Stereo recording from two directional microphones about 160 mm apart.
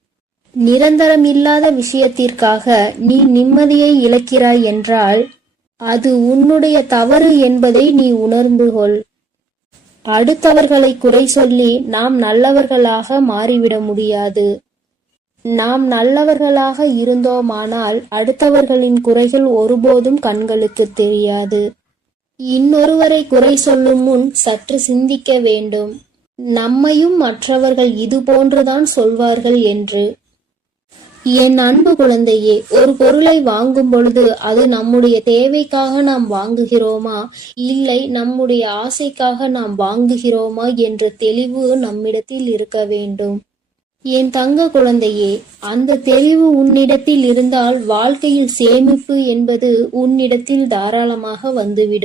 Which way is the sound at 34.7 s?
25° right (ahead or behind).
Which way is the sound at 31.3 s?
20° right (ahead or behind).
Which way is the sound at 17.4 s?
20° right (ahead or behind).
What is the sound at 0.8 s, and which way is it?
A woman's voice, 20° right (ahead or behind).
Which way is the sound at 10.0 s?
20° right (ahead or behind).